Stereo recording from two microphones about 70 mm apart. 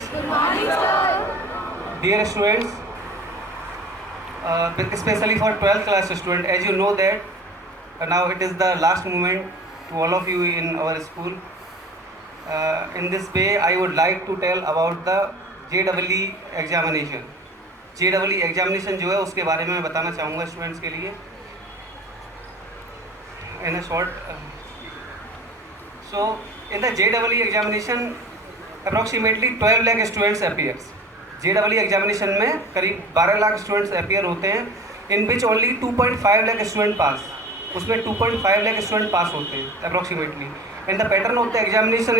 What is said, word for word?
Good morning, sir. Dear students, uh, especially for twelfth class student, as you know that uh, now it is the last moment to all of you in our school. Uh, in this way, I would like to tell about the J E E examination. J E E examination जो है उसके बारे में मैं बताना चाहूँगा students के लिए in a short. Uh, so in the J E E examination, approximately twelve lakh students appears. J E E examination में करीब बारह लाख स्टूडेंट्स appear होते हैं, in which only two point five lakh student pass. उसमें two point five lakh student pass होते हैं approximately. And the pattern of the examination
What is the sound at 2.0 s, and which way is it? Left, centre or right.
A man's voice, right.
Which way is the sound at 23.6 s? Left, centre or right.
Right.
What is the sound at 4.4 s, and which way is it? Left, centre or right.
A man's voice, right.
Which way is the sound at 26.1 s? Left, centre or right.
Right.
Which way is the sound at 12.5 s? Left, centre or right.
Right.